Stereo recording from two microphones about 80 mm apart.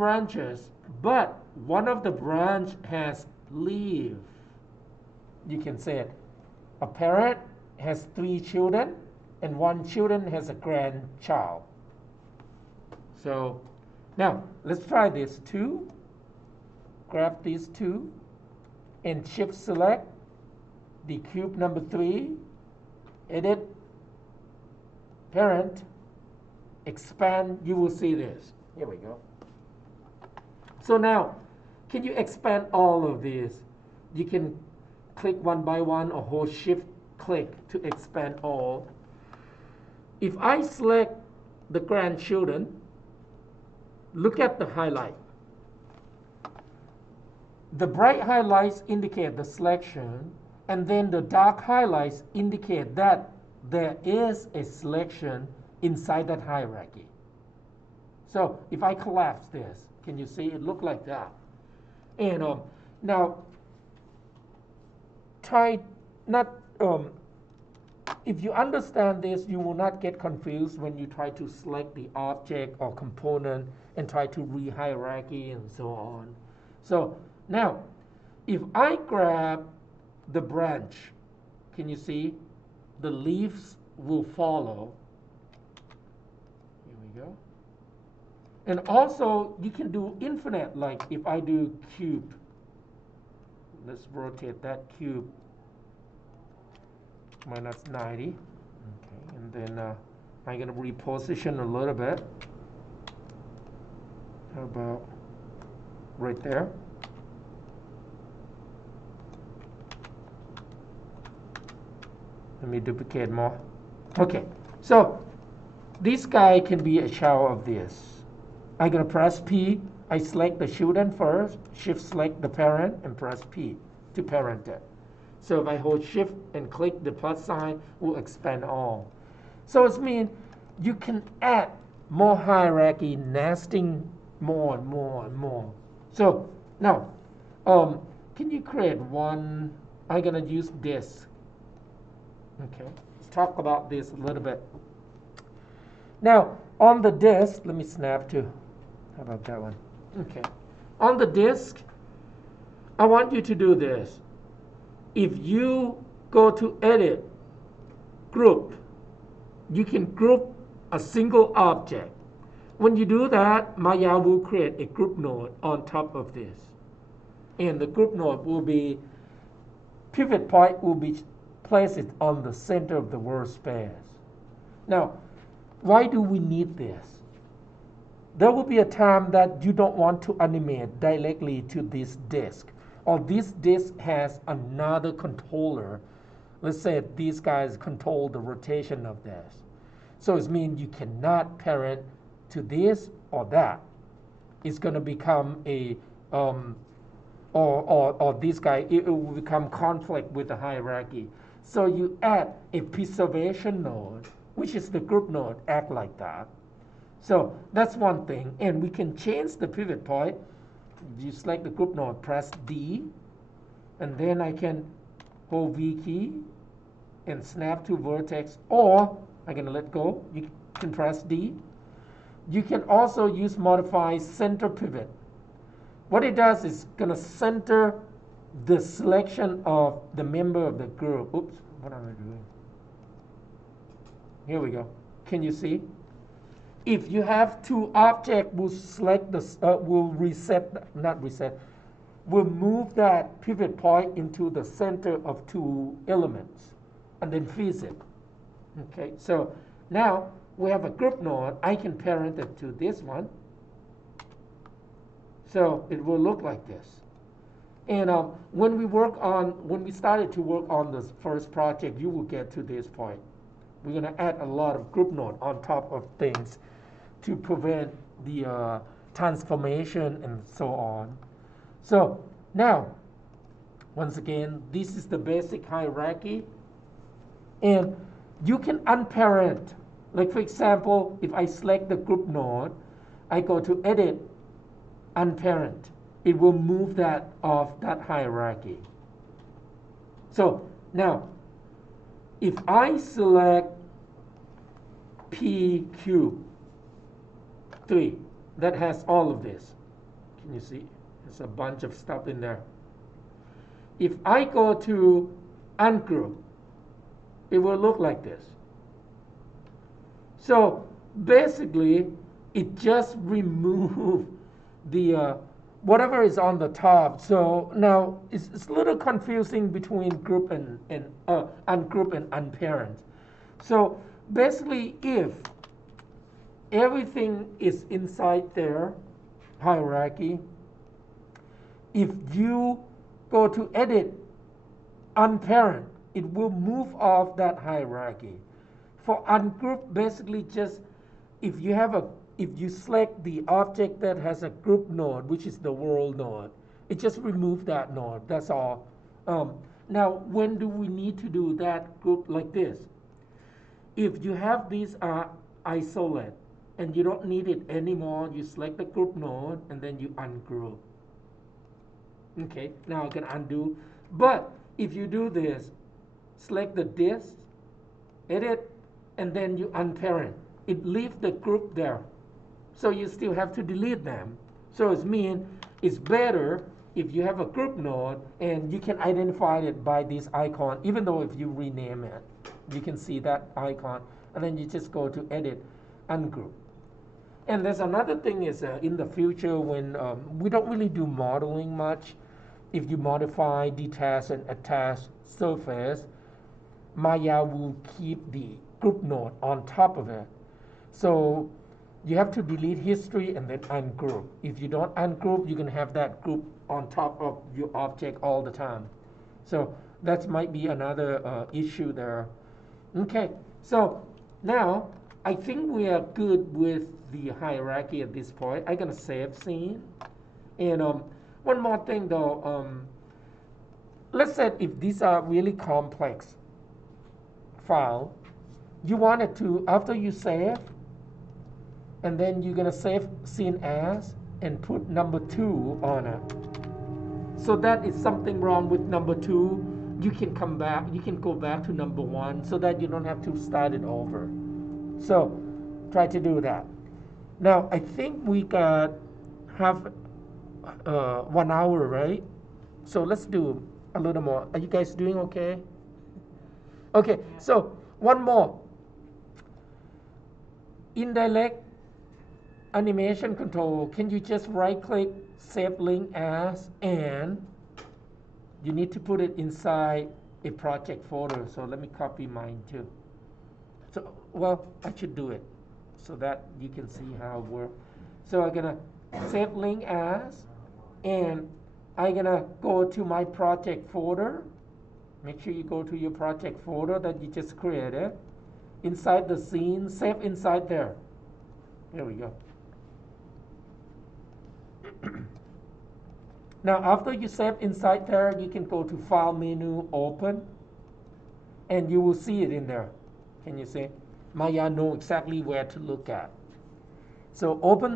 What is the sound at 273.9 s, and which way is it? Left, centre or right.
Speech, centre.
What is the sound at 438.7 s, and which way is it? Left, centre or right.
Speech, centre.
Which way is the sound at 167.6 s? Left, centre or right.
Centre.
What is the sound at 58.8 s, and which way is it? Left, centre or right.
Speech, left.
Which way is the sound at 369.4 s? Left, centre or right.
Centre.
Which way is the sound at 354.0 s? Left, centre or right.
Centre.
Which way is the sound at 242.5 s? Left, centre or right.
Centre.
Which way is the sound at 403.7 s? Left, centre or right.
Centre.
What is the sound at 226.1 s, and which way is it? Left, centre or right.
A woman's voice, centre.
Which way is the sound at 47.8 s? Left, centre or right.
Left.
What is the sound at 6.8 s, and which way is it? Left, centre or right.
A woman's voice, centre.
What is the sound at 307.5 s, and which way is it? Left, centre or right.
Speech, centre.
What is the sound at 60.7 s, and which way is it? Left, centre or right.
A woman's voice, centre.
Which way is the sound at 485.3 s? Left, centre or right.
Centre.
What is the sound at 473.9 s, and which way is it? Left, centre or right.
A woman's voice, centre.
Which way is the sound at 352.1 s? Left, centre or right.
Centre.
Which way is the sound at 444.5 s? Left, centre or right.
Centre.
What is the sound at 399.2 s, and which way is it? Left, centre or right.
A woman's voice, centre.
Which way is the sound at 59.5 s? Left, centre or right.
Left.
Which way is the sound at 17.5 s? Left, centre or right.
Centre.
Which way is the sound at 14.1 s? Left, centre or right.
Centre.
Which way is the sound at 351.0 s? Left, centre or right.
Centre.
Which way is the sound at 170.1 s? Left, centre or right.
Centre.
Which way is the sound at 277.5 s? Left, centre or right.
Centre.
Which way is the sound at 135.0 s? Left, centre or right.
Centre.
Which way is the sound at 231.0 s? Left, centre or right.
Centre.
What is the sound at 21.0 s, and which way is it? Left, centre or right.
Speech, centre.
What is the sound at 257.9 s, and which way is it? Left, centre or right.
Speech, centre.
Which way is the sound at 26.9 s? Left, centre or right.
Centre.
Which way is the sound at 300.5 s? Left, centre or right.
Centre.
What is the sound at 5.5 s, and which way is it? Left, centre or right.
Speech, centre.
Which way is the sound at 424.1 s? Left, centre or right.
Centre.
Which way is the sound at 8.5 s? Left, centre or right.
Centre.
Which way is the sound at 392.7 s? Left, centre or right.
Centre.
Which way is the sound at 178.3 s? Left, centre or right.
Centre.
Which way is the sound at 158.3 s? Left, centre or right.
Centre.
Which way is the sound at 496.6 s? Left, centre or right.
Centre.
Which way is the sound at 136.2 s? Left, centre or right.
Centre.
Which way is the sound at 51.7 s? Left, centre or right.
Left.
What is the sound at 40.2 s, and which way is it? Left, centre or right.
Speech, centre.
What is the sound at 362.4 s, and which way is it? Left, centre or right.
A woman's voice, centre.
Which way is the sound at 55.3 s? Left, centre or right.
Left.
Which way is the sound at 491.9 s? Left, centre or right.
Centre.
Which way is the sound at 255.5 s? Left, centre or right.
Centre.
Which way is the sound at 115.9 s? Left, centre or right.
Centre.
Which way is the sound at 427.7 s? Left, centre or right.
Centre.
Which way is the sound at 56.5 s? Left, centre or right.
Left.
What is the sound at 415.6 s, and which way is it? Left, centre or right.
A woman's voice, centre.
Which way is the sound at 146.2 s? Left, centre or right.
Centre.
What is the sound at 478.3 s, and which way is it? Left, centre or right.
A woman's voice, centre.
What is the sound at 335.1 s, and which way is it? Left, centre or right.
A woman's voice, centre.